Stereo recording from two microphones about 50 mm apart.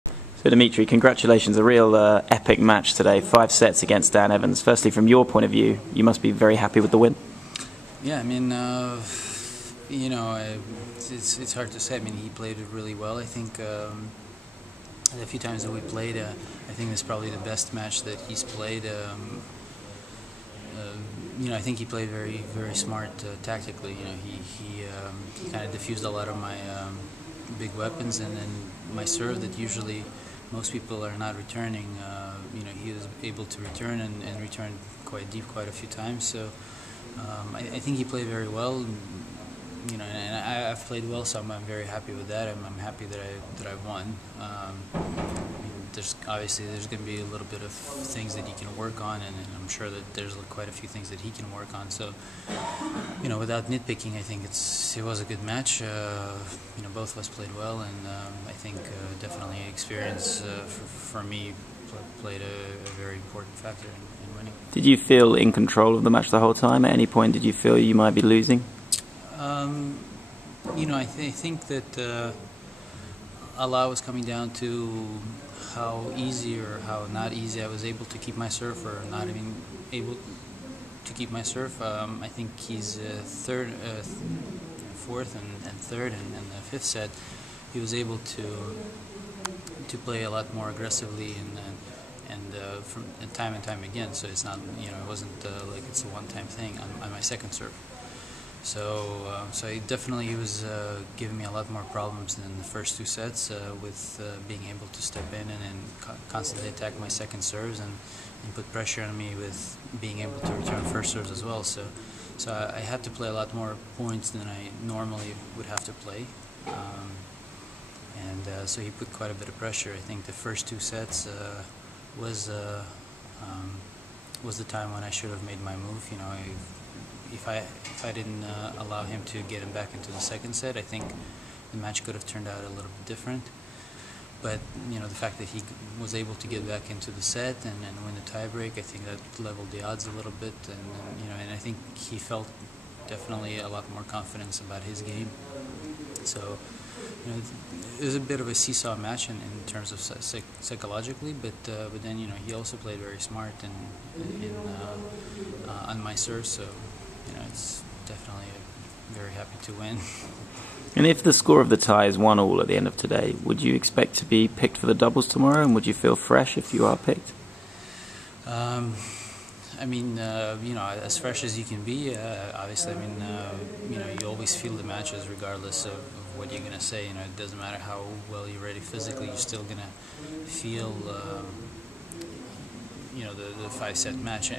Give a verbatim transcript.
So Dimitri, congratulations, a real uh, epic match today, five sets against Dan Evans. Firstly, from your point of view, you must be very happy with the win. Yeah, I mean, uh, you know, it's, it's hard to say. I mean, he played it really well. I think um, the few times that we played, uh, I think it's probably the best match that he's played. Um, uh, you know, I think he played very, very smart uh, tactically. You know, he, he, um, he kind of diffused a lot of my um, big weapons, and then my serve that usually most people are not returning, uh, you know, he was able to return and, and return quite deep quite a few times. So um, I, I think he played very well, and, you know, and I, I've played well, so I'm, I'm very happy with that. I'm, I'm happy that I that I won. Um, I mean, there's obviously there's going to be a little bit of things that he can work on, and, and I'm sure that there's quite a few things that he can work on. So, you know, without nitpicking, I think it's it was a good match. Uh, you know, both of us played well, and um, I think uh, definitely experience uh, for, for me played a, a very important factor in, in winning. Did you feel in control of the match the whole time? At any point, did you feel you might be losing? Um, you know, I, th I think that uh, a lot was coming down to how easy or how not easy I was able to keep my serve, or not even able to keep my serve. Um, I think he's uh, third, uh, fourth, and, and third, and, and the fifth set, he was able to to play a lot more aggressively and and, and uh, from and time and time again. So it's not, you know, it wasn't uh, like it's a one-time thing on, on my second serve. So, uh, so he definitely he was uh, giving me a lot more problems than the first two sets uh, with uh, being able to step in and, and co constantly attack my second serves and, and put pressure on me with being able to return first serves as well. So, so I, I had to play a lot more points than I normally would have to play, um, and uh, so he put quite a bit of pressure. I think the first two sets uh, was uh, um, was the time when I should have made my move. You know. I, If I if I didn't uh, allow him to get him back into the second set, I think the match could have turned out a little bit different. But you know, the fact that he was able to get back into the set and, and win the tiebreak, I think that leveled the odds a little bit. And, and you know, and I think he felt definitely a lot more confidence about his game. So you know, it was a bit of a seesaw match in, in terms of psych psychologically, but uh, but then you know he also played very smart in, in uh, uh, on my serve. So. You know, it's definitely a, very happy to win. And if the score of the tie is one all at the end of today, would you expect to be picked for the doubles tomorrow, and would you feel fresh if you are picked? Um, I mean, uh, you know, as fresh as you can be. Uh, obviously, I mean, uh, you know, you always feel the matches regardless of, of what you're gonna say. You know, it doesn't matter how well you're ready physically. You're still gonna feel, um, you know, the, the five-set match.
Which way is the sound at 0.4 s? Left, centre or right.
Centre.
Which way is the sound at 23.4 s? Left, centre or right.
Centre.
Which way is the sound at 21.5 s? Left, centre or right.
Centre.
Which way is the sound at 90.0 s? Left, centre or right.
Centre.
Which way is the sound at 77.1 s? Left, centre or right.
Centre.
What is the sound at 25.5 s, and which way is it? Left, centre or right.
Speech, centre.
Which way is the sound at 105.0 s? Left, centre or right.
Centre.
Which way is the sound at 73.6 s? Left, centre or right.
Centre.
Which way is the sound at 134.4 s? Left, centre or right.
Centre.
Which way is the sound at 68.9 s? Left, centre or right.
Centre.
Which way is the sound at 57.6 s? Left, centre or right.
Centre.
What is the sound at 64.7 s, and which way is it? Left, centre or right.
Speech, left.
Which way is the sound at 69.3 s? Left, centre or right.
Centre.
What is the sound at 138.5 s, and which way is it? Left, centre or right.
Speech, centre.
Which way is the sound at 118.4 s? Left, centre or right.
Centre.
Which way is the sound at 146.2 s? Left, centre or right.
Centre.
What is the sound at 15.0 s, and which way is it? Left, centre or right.
A man's voice, centre.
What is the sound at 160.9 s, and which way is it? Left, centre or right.
Speech, left.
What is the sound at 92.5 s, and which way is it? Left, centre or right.
Air conditioning, centre.